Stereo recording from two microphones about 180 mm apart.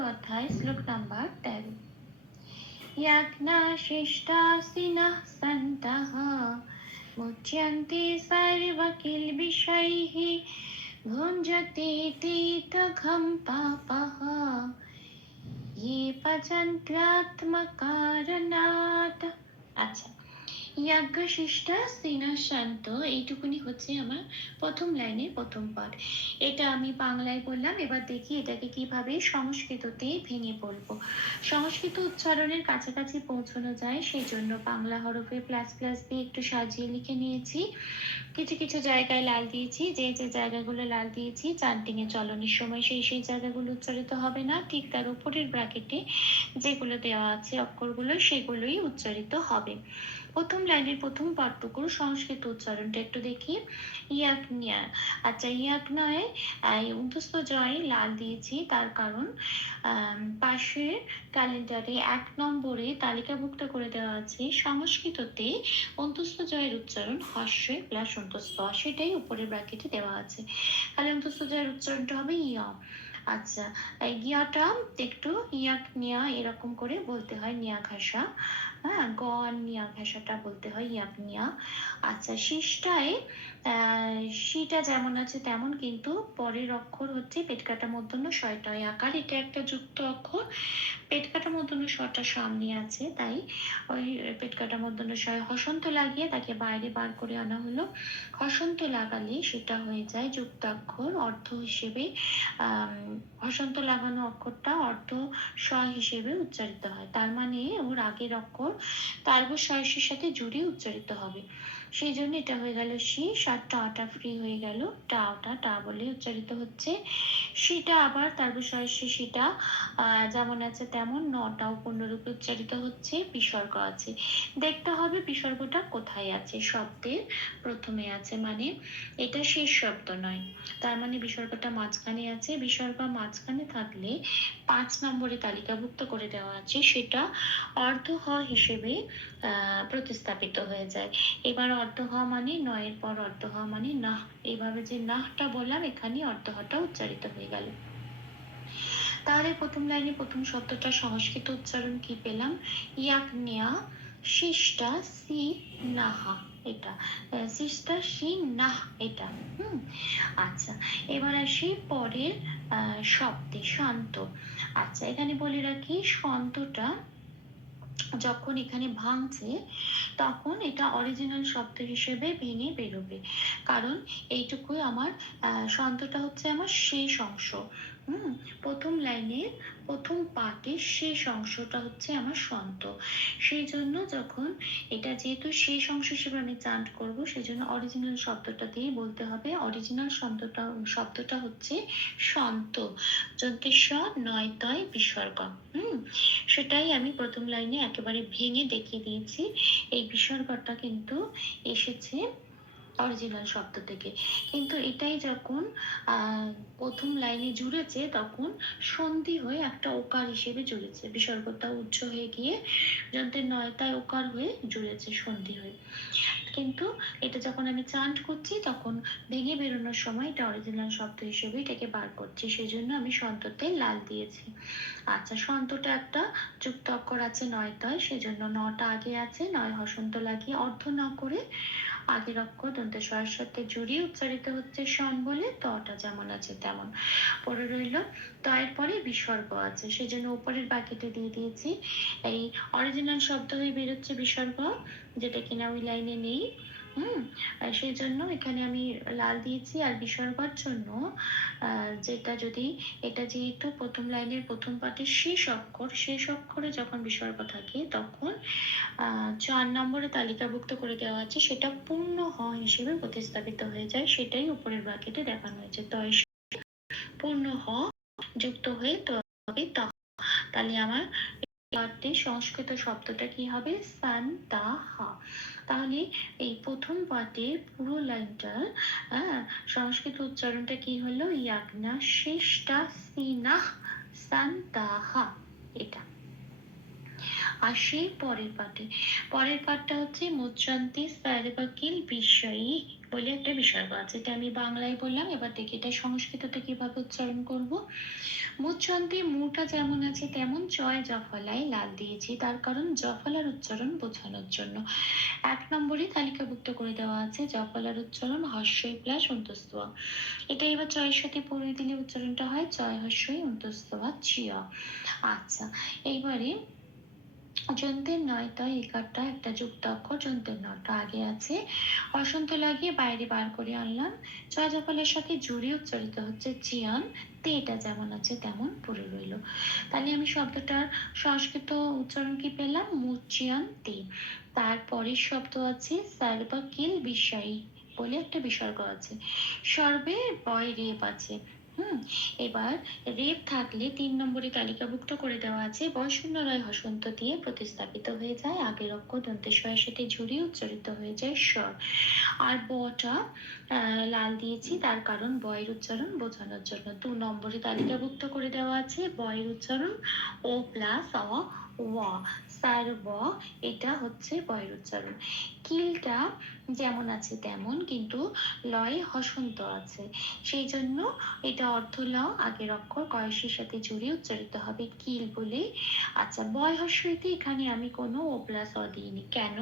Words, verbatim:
অধ্যায় শ্লোক নাম্বার তেরো। ইয়াজ্ঞা শিষ্টাসিনঃ সন্তঃ মুচ্যন্তে সর্বকিলবিষৈঃ ভুঞ্জতে তীর্থঘম পাপঃ ये পচন্ত্যাত্মকারণাৎ। আচ্ছা, ইয়াজ্ঞশিষ্টা সিনা শান্ত, এইটুকুনি হচ্ছে আমার প্রথম লাইনের প্রথম পাঠ। এটা আমি বাংলায় বললাম, এবার দেখি এটাকে কিভাবে সংস্কৃততে ভেঙে বলবো। সংস্কৃত উচ্চারণের কাছাকাছি পৌঁছানো যায়, সেই জন্য বাংলা হরফে প্লাস প্লাস দিয়ে একটু সাজিয়ে লিখে নিয়েছি। কিছু কিছু জায়গায় লাল দিয়েছি, যে যে জায়গাগুলো লাল দিয়েছি চান্টিং এ চলনের সময় সেই সেই জায়গাগুলো উচ্চারিত হবে না, ঠিক তার উপরের ব্র্যাকেটে যেগুলো দেওয়া আছে অক্ষরগুলো সেগুলোই উচ্চারিত হবে। প্রথম লাইনের প্রথম পাঠটুকুর সংস্কৃত উচ্চারণটা একটু দেখি। ইয়াজ্ঞা, আচ্ছা ইয়াজ্ঞায় উন্তস্থ জয় লাল দিয়েছি, তার কারণ পাশের ক্যালেন্ডারে এক নম্বরে তালিকাভুক্ত করে দেওয়া আছে সংস্কৃততে অন্তস্থ জয়ের উচ্চারণ হর্ষে প্লাস অন্তস্থ, সেটাই উপরে ব্র্যাকেটে দেওয়া আছে। তাহলে অন্তস্থ জয়ের উচ্চারণটা হবে ইয়া। আচ্ছা, গিয়াটা একটু ইয়াজ্ঞা এরকম করে বলতে হয়, নিয়া ঘাসা, হ্যাঁ গ নিয়া ঘাসাটা বলতে হয় ইয়াজ্ঞা। আচ্ছা, শিষ্টায় শিটা যেমন আছে তেমন, কিন্তু পরের অক্ষর হচ্ছে পেটকাটা মূর্ধন্য শয়টয় আকার, এটা একটা যুক্ত অক্ষর, পেটকাটা মূর্ধন্য শটা সামনে আছে, তাই ওই পেটকাটা মূর্ধন্য শয় হসন্ত লাগিয়ে তাকে বাইরে বার করে আনা হলো। হসন্ত লাগালে সেটা হয়ে যায় যুক্তাক্ষর, অর্থ হিসেবে আহ হসন্ত লাগানো অক্ষরটা অর্ধ স হিসেবে উচ্চারিত হয়, তার মানে ওর আগের অক্ষর তার্ব সয়ের সাথে জুড়ে উচ্চারিত হবে, সেই জন্য এটা হয়ে গেল শি, সাত টাটা ফ্রি হয়ে গেল, টাটা টা বলে উচ্চারিত হচ্ছে। সিটা আবার তার্ব সয়ের সিটা যেমন আছে তেমন, নটাও পূর্ণরূপে উচ্চারিত হচ্ছে, বিসর্গ আছে, দেখতে হবে বিসর্গটা কোথায় আছে, শব্দের প্রথমে আছে, মানে এটা শেষ শব্দ নয়, তার মানে বিসর্গটা মাঝখানে আছে। বিসর্গ মাঝখানে থাকলে পাঁচ নম্বরে তালিকাভুক্ত করে দেওয়া আছে, সেটা অর্ধ হ হিসেবে আহ প্রতিস্থাপিত হয়ে যায়। এবার অর্ধ হ মানে নয়ের পর অর্ধ হ মানে নাহ, এইভাবে যে নাহটা বললাম এখানে অর্ধ হটা উচ্চারিত হয়ে গেল। তাহলে প্রথম লাইনে প্রথম শব্দটা সংস্কৃত উচ্চারণ কি পেলাম? ইয়াজ্ঞা শিষ্টা সি নাহা, এটা শিষ্টা সি নাহ, এটা হুম আচ্ছা, এবার আসি পরের আহ শব্দে শান্ত। আচ্ছা, এখানে বলে রাখি শান্তটা যখন এখানে ভাঙছে তখন এটা অরিজিনাল শব্দ হিসেবে ভেঙে বেরোবে, কারণ এইটুকুই আমার শান্তটা হচ্ছে আমার শেষ অংশ। হম প্রথম লাইনের প্রথম পার্টের শেষ অংশটা হচ্ছে আমার শান্ত, সেই জন্য যখন এটা যেহেতু শেষ অংশ হিসেবে আমি চান্ট করব, সেই জন্য অরিজিনাল শব্দটা দিয়ে বলতে হবে। অরিজিনাল শব্দটা শব্দটা হচ্ছে শান্ত, যন্ত্রের স নয় তয় বিসর্গ। হম সেটাই আমি প্রথম লাইনে একেবারে ভেঙে দেখিয়ে দিয়েছি। এই বিসর্গটা কিন্তু এসেছে অরিজিনাল শব্দ থেকে। কিন্তু এটাই যখন প্রথম লাইনে জুড়েছে তখন সন্ধি হয়ে একটা ওকার হিসেবে জুড়েছে, বিসর্গটা উচ্চ হয়ে গিয়ে যন্ত্রের নয়তায় ওকার হয়ে জুড়েছে সন্ধি হয়ে। কিন্তু এটা যখন আমি চান্ট করছি তখন ভেঙে বেরোনোর সময় এটা অরিজিনাল শব্দ হিসেবে এটাকে বার করছি, সেই জন্য আমি সন্ততে লাল দিয়েছি। আচ্ছা, সন্তটা একটা যুক্ত অক্ষর আছে নয়তায়, সেই জন্য নটা আগে আছে, নয় হসন্ত লাগিয়ে অর্ধ ন করে আগের অক্ষর দন্তে স্বরের সাথে জড়িয়ে উচ্চারিত হচ্ছে সন বলে তটা যেমন আছে তেমন পরে রইল। তয়ের পরে বিসর্গ আছে, সেই জন্য উপরের বাকিতে দিয়ে দিয়েছি। এই অরিজিনাল শব্দ হয়ে বেরোচ্ছে বিসর্গ, যেটা কিনা ওই লাইনে নেই। হম সেই জন্য এখানে আমি লাল দিয়েছি। আর বিসর্গের জন্য যেটা যদি এটা যেহেতু প্রথম লাইনের প্রথম পাঠের শেষ অক্ষর, শেষ অক্ষরে যখন বিসর্গ থাকে তখন আহ চার নম্বরে তালিকাভুক্ত করে দেওয়া আছে, সেটা পূর্ণ হ হিসেবে প্রতিস্থাপিত হয়ে যায়, সেটাই উপরের বাক্যে দেখানো হয়েছে। তয় পূর্ণ হ যুক্ত হয়ে তবে ত, তাহলে আমার সংস্কৃত শব্দটা কি হবে? সান তা হা। তাহলে এই প্রথম পাঠে পুরো লাইনটার সংস্কৃত উচ্চারণটা কি হলো? ইয়াগনা শেষটা সিনা সান্তাহা, এটা। আর সেই পরের পাঠে পরের পাঠটা হচ্ছে মুদ্রান্তি সারবাকিল বিষয়ী বলে একটা বিসর্গ আছে, এটা আমি বাংলায় বললাম। এবার দেখি এটা সংস্কৃততে কিভাবে উচ্চারণ করব। মুদ্রান্তি মুটা যেমন আছে তেমন চয় জফলায় লাল দিয়েছি, তার কারণ জফলার উচ্চারণ বোঝানোর জন্য। এক নম্বরে তালিকাভুক্ত করে দেওয়া আছে জফলার উচ্চারণ হস্যই প্লাস অন্তস্তোয়া। এটা এবার চয়ের সাথে পড়ে দিলে উচ্চারণটা হয় চয় হস্যই অন্তস্তোয়া চিয়া। আচ্ছা, এইবারে যন্ত্রের নয়টা একারটা একটা যুক্ত অক্ষর, যন্ত্রের নটা আগে আছে, হসন্ত লাগিয়ে বাইরে বার করে আনলাম, চয় জফলের সাথে জুড়ে উচ্চারিত হচ্ছে চিয়ান, এটা যেমন আছে তেমন পড়ে রইল। তাহলে আমি শব্দটার সংস্কৃত উচ্চারণ কি পেলাম? মুচিয়ান তে। তারপরের শব্দ আছে সার্বাকিল বিষয়ী বলে একটা বিসর্গ আছে, সর্বে বয় রেপ আছে। হম এবার রেপ থাকলে তিন নম্বরে তালিকাভুক্ত করে দেওয়া আছে বয়শূন্য রয় হসন্ত দিয়ে প্রতিস্থাপিত হয়ে যায়, আগের অক্ষর দন্তেশ্বরের সাথে জুড়ে উচ্চারিত হয়ে যায় স্বর। আর বটা আহ লাল দিয়েছি, তার কারণ বয়ের উচ্চারণ বোঝানোর জন্য। দু নম্বরে তালিকাভুক্ত করে দেওয়া আছে বয়ের উচ্চারণ ও প্লাস অ ওয়া সার ব, এটা হচ্ছে বয়ের উচ্চারণ। কিলটা যেমন আছে তেমন, কিন্তু লয়ে হসন্ত আছে, সেই জন্য এটা অর্থ ল আগের অক্ষর কয়েসের সাথে জুড়ে উচ্চারিত হবে কিল বলে। আচ্ছা, বয় হস্যইতে এখানে আমি কোনো ও প্লাস অ দিইনি, কেন?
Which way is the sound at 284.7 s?
30° right (ahead or behind).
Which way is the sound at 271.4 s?
40° right (ahead or behind).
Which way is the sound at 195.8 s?
90° right.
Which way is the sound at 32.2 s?
30° right (ahead or behind).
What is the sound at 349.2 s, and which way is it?
A woman's voice, 80° right.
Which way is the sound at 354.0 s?
40° right (ahead or behind).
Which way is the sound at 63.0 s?
25° right (ahead or behind).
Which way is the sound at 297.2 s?
55° right (ahead or behind).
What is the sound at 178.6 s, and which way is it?
A woman's voice, 45° right (ahead or behind).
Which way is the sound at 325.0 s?
35° right (ahead or behind).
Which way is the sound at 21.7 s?
35° right (ahead or behind).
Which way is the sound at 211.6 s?
55° right (ahead or behind).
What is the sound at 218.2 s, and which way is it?
A woman's voice, 50° right (ahead or behind).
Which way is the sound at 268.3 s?
90° right.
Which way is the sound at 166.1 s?
40° right (ahead or behind).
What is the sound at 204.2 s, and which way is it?
Speech, 45° right (ahead or behind).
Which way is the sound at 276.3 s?
40° right (ahead or behind).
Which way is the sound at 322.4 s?
60° right (ahead or behind).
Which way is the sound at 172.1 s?
40° right (ahead or behind).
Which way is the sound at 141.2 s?
40° right (ahead or behind).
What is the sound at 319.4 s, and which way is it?
A woman's voice, 35° right (ahead or behind).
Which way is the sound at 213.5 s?
65° right (ahead or behind).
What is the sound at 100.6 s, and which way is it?
A woman's voice, 40° right (ahead or behind).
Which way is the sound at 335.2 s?
40° right (ahead or behind).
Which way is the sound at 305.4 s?
55° right (ahead or behind).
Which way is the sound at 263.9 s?
35° right (ahead or behind).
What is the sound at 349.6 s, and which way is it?
Speech, 30° right (ahead or behind).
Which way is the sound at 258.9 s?
40° right (ahead or behind).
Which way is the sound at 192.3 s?
40° right (ahead or behind).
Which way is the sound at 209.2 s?
55° right (ahead or behind).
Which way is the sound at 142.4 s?
45° right (ahead or behind).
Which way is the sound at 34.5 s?
40° right (ahead or behind).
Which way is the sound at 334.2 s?
55° right (ahead or behind).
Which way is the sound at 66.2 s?
35° right (ahead or behind).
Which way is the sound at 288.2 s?
40° right (ahead or behind).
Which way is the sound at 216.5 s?
60° right (ahead or behind).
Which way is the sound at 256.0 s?
40° right (ahead or behind).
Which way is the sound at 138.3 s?
90° right.